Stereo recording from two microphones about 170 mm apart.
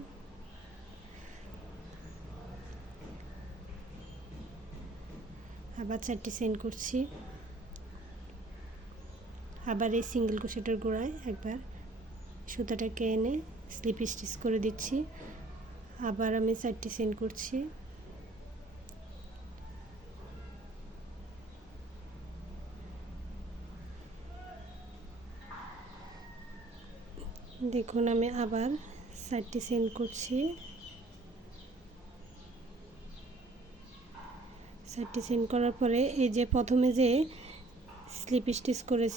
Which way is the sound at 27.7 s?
40° right (ahead or behind).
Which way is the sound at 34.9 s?
40° right (ahead or behind).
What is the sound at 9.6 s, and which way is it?
A woman's voice, 50° right (ahead or behind).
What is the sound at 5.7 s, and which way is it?
A woman's voice, 50° right (ahead or behind).